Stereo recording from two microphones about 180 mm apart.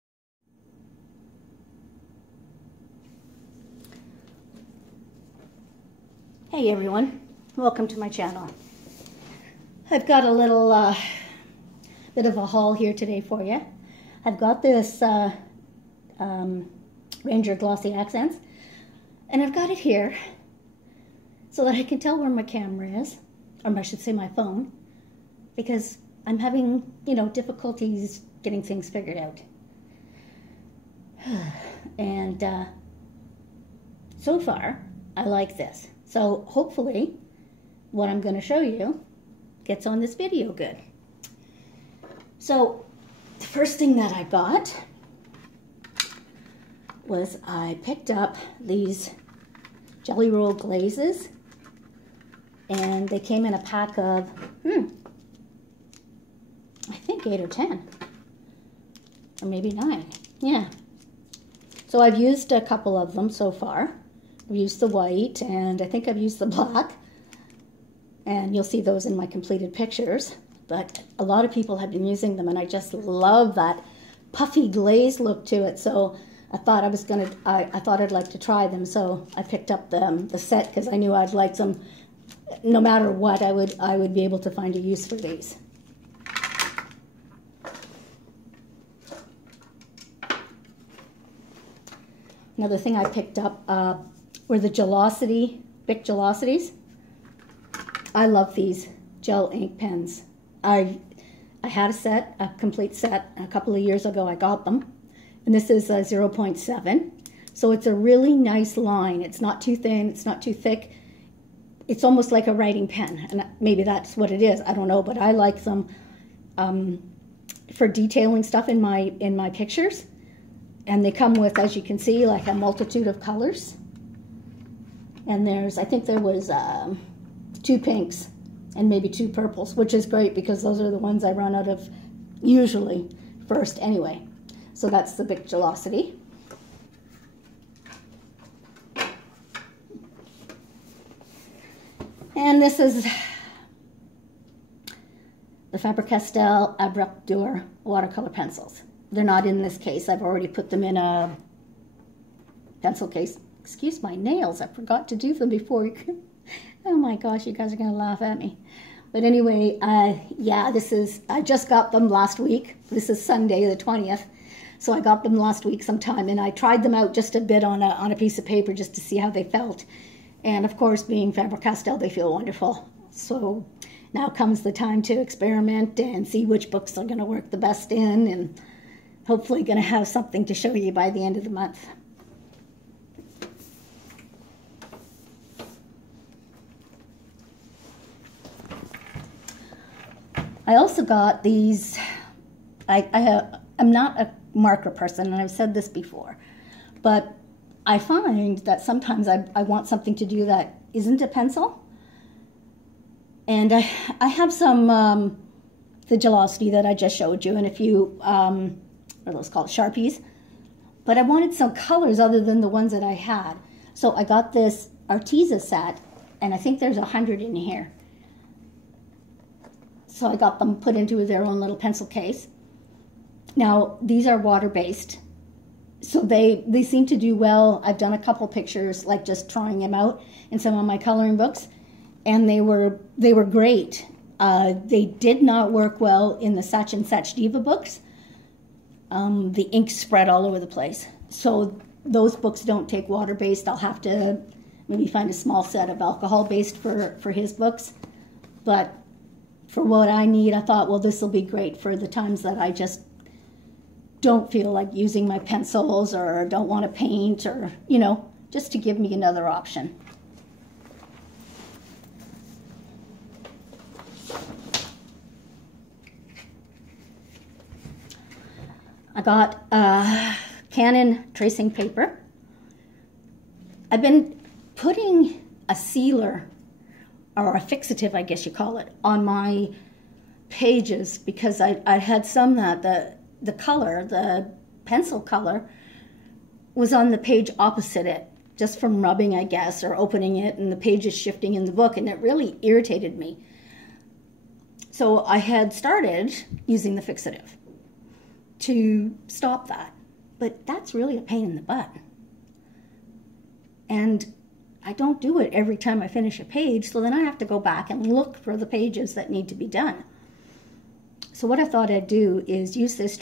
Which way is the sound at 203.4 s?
40° left (ahead or behind).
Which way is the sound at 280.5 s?
40° left (ahead or behind).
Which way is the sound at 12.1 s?
35° left (ahead or behind).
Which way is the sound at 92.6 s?
35° left (ahead or behind).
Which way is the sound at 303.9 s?
40° left (ahead or behind).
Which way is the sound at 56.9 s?
30° left (ahead or behind).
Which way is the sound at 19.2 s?
35° left (ahead or behind).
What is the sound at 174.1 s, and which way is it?
A woman's voice, 35° left (ahead or behind).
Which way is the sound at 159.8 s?
35° left (ahead or behind).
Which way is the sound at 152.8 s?
30° left (ahead or behind).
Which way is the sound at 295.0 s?
40° left (ahead or behind).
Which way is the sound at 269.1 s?
35° left (ahead or behind).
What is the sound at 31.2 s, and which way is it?
Speech, 35° left (ahead or behind).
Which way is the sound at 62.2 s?
40° left (ahead or behind).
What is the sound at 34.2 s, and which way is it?
A woman's voice, 35° left (ahead or behind).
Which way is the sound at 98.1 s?
45° left (ahead or behind).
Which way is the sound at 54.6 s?
10° left (ahead or behind).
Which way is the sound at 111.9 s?
35° left (ahead or behind).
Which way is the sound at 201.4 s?
40° left (ahead or behind).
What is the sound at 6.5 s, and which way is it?
Speech, 25° left (ahead or behind).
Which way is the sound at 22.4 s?
40° left (ahead or behind).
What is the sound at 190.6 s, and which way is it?
A woman's voice, 40° left (ahead or behind).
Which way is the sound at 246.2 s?
35° left (ahead or behind).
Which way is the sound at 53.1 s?
35° left (ahead or behind).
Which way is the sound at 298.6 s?
40° left (ahead or behind).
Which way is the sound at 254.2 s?
35° left (ahead or behind).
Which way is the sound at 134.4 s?
30° left (ahead or behind).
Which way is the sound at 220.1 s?
40° left (ahead or behind).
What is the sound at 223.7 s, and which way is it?
A woman's voice, 35° left (ahead or behind).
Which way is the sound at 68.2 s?
35° left (ahead or behind).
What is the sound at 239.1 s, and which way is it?
A woman's voice, 35° left (ahead or behind).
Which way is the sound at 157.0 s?
30° left (ahead or behind).